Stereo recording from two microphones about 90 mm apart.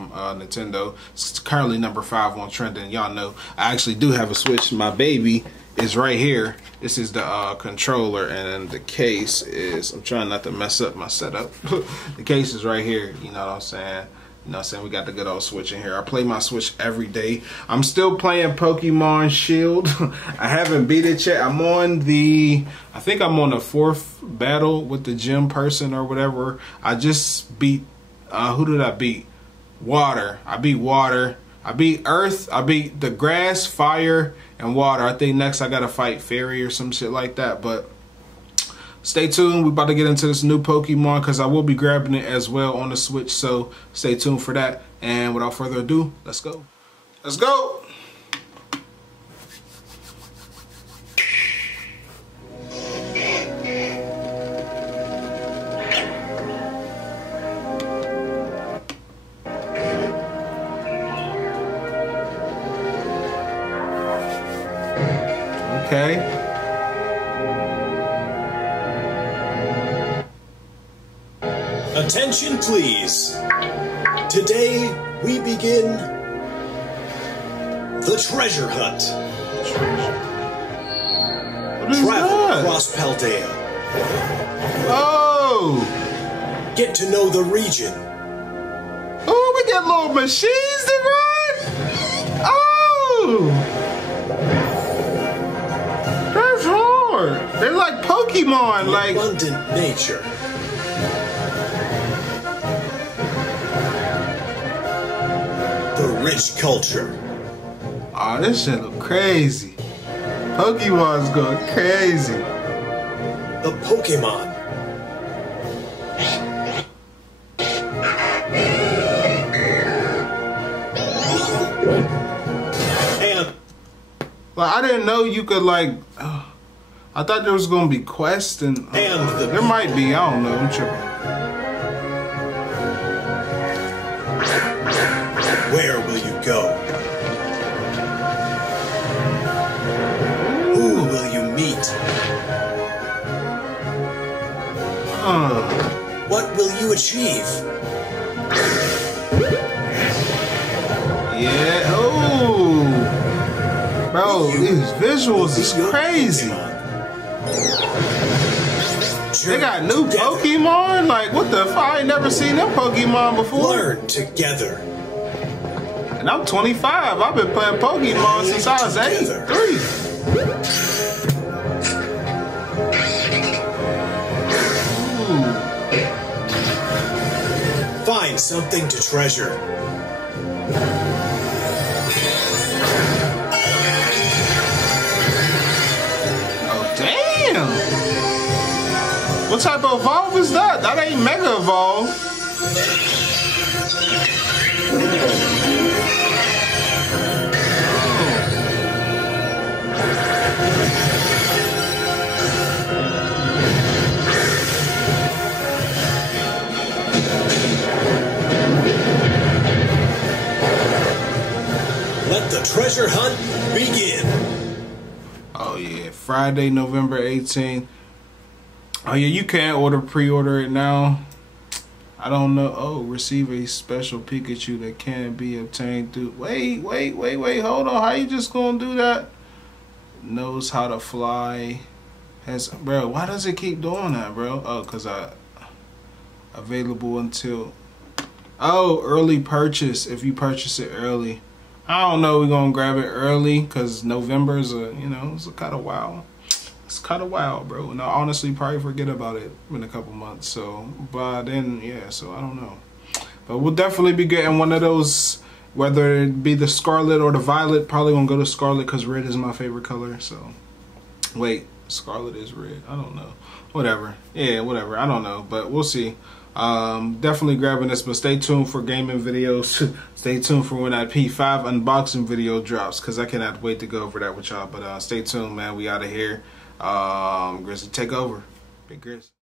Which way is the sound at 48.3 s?
10° right (ahead or behind).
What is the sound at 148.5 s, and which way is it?
Music, 30° left (ahead or behind).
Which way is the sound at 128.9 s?
30° left (ahead or behind).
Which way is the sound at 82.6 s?
30° left (ahead or behind).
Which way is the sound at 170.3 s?
30° left (ahead or behind).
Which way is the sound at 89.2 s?
5° right (ahead or behind).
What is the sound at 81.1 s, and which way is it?
Music, 30° left (ahead or behind).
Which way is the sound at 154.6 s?
Centre (ahead or behind).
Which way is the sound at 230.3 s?
Centre (ahead or behind).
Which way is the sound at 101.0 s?
30° left (ahead or behind).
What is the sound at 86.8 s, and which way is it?
Speech, 30° left (ahead or behind).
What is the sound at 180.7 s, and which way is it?
Music, 30° left (ahead or behind).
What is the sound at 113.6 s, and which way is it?
Speech, 35° left (ahead or behind).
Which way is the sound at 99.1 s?
30° left (ahead or behind).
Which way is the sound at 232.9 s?
Centre (ahead or behind).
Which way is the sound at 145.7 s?
30° left (ahead or behind).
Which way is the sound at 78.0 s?
30° left (ahead or behind).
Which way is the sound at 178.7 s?
35° left (ahead or behind).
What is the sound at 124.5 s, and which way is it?
A man's voice, centre (ahead or behind).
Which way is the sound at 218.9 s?
5° right (ahead or behind).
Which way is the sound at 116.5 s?
30° left (ahead or behind).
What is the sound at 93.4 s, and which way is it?
Music, 30° left (ahead or behind).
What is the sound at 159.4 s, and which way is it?
A man's voice, centre (ahead or behind).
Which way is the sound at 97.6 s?
Centre (ahead or behind).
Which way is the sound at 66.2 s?
35° left (ahead or behind).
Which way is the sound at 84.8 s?
Centre (ahead or behind).